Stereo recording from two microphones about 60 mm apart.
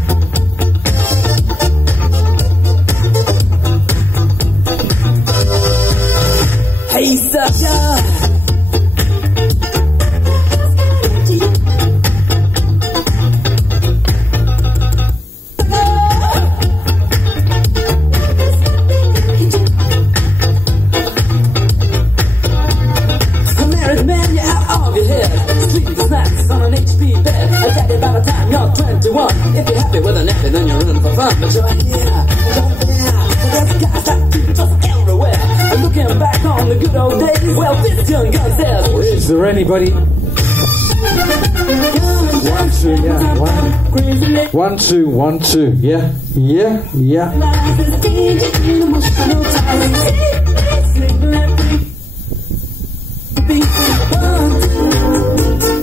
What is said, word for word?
Hey, sucker! If you're happy with a nappy, then you're in for fun. But you're here, you're there, there's guys like you just everywhere. And looking back on the good old days, well, this young gun says, well, is there anybody? One, two, yeah, one. One, two, one, two, yeah, yeah, yeah.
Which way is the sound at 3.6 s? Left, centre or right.
Left.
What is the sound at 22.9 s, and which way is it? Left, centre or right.
Music, left.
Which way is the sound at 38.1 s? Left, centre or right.
Left.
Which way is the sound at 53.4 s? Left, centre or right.
Left.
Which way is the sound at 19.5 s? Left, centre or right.
Left.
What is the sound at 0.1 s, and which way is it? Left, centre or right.
Music, left.